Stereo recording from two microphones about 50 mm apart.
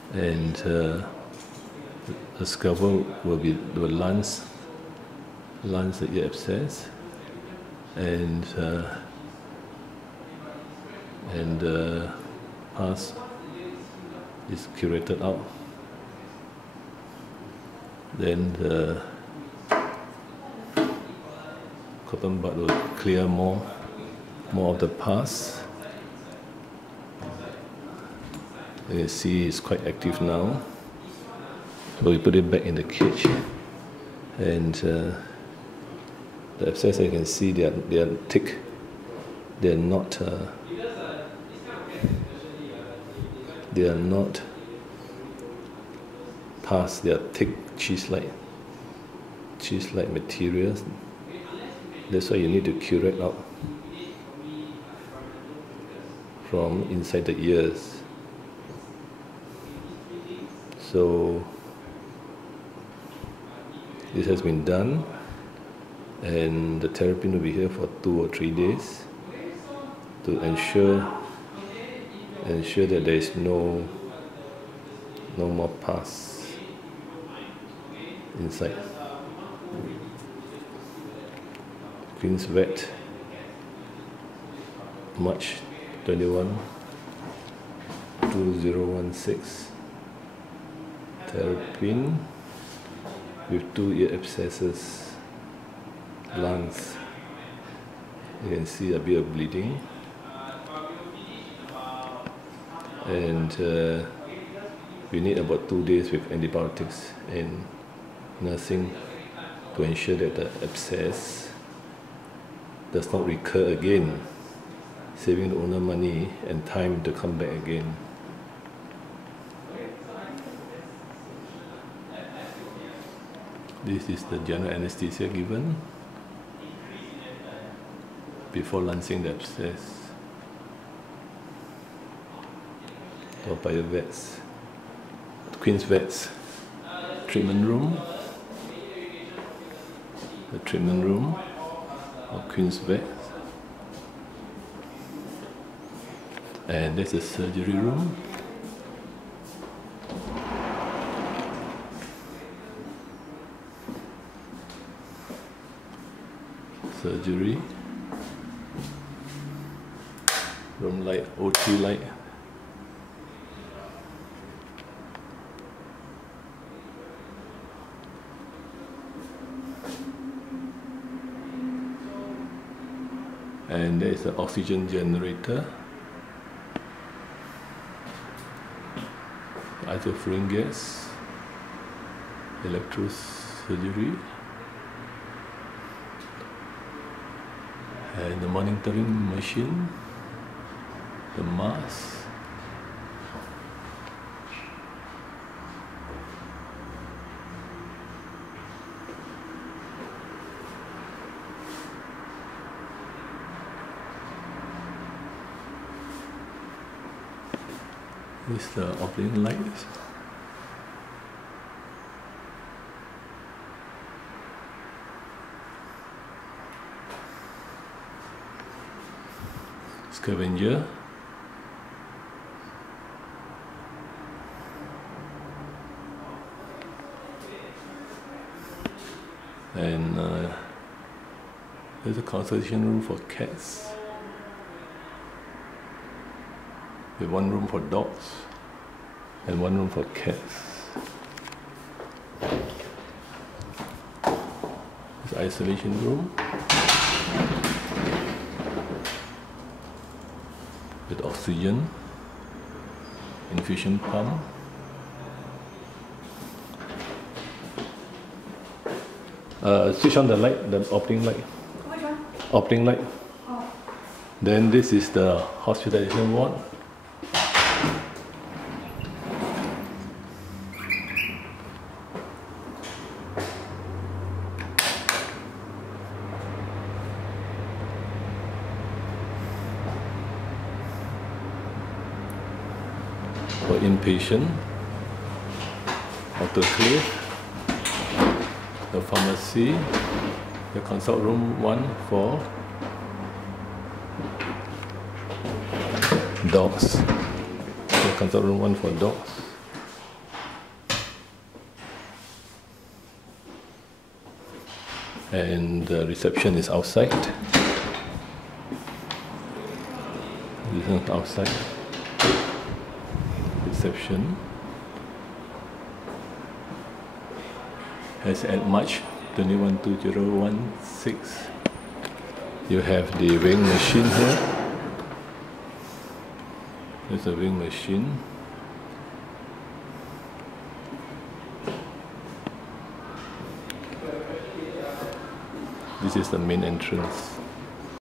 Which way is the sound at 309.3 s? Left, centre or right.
Centre.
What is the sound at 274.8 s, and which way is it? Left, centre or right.
Tick-tock, left.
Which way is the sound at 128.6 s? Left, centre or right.
Centre.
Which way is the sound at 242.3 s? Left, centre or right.
Left.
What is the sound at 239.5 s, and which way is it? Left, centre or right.
Speech, right.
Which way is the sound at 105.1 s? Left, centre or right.
Centre.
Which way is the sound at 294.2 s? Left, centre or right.
Centre.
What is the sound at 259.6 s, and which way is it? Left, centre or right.
Speech, centre.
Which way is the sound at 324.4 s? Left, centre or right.
Centre.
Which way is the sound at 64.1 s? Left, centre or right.
Centre.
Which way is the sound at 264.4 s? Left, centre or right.
Right.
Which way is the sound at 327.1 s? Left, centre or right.
Centre.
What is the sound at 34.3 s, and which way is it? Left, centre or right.
Speech, centre.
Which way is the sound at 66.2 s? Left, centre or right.
Centre.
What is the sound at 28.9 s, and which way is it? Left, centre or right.
Speech, centre.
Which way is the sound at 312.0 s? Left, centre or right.
Centre.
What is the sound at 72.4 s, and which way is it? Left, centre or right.
A man's voice, centre.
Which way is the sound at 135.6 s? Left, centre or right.
Centre.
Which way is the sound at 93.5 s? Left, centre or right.
Centre.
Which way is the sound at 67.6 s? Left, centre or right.
Centre.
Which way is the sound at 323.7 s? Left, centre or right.
Centre.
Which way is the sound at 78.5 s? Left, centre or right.
Centre.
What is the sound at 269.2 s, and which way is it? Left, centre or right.
Sliding door, right.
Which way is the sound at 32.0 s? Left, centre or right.
Right.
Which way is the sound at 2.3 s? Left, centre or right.
Centre.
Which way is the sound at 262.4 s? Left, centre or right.
Centre.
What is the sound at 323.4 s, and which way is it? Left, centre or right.
Speech, centre.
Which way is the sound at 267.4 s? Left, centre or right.
Centre.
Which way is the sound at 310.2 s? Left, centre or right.
Centre.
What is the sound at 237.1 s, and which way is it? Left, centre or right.
Speech, centre.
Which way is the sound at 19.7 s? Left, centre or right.
Right.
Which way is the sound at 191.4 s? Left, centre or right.
Centre.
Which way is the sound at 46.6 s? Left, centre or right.
Centre.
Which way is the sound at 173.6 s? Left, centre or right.
Centre.